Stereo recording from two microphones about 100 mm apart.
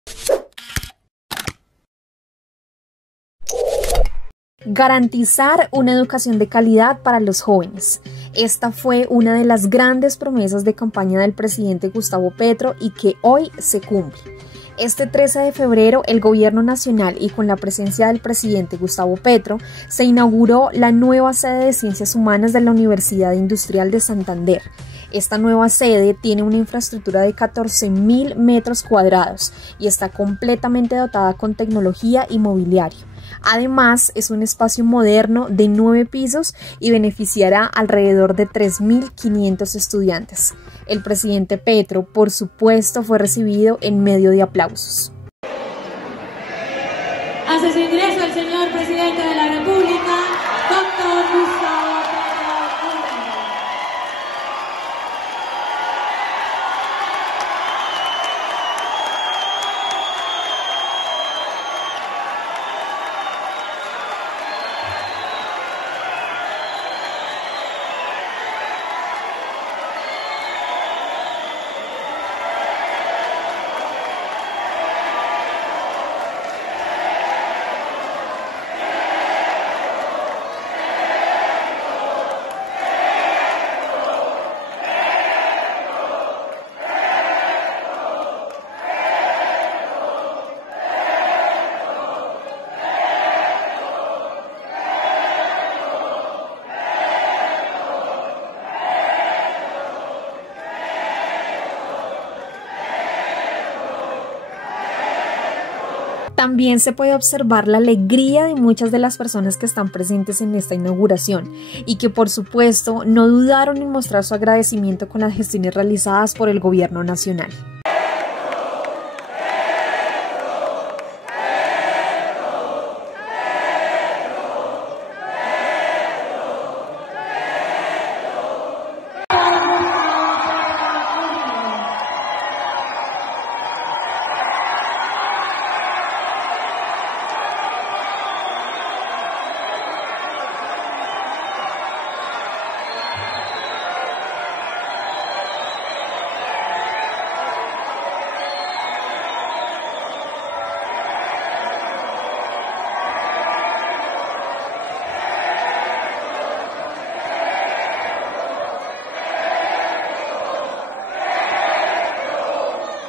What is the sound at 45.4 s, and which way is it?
Chatter, centre (ahead or behind).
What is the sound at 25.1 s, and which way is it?
A woman's voice, 35° left (ahead or behind).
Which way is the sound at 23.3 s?
35° left (ahead or behind).